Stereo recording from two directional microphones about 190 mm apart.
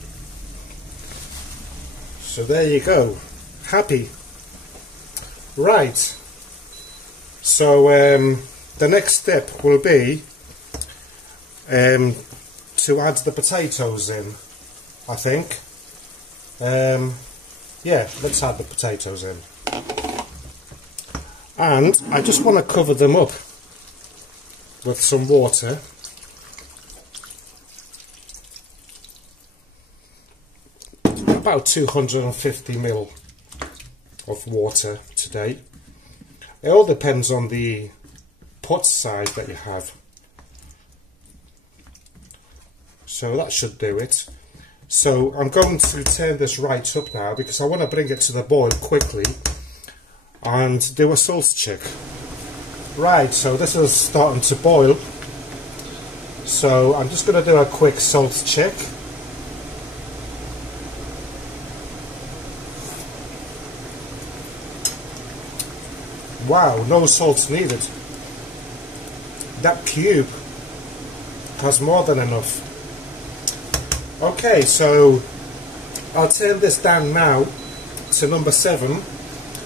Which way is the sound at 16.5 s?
30° left (ahead or behind).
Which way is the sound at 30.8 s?
50° left (ahead or behind).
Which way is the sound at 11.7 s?
60° left (ahead or behind).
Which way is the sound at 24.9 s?
55° left (ahead or behind).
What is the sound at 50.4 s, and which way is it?
Speech, 40° left (ahead or behind).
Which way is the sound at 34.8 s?
45° left (ahead or behind).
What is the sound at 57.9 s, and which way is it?
Speech, 25° left (ahead or behind).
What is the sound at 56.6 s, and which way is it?
Speech, 25° left (ahead or behind).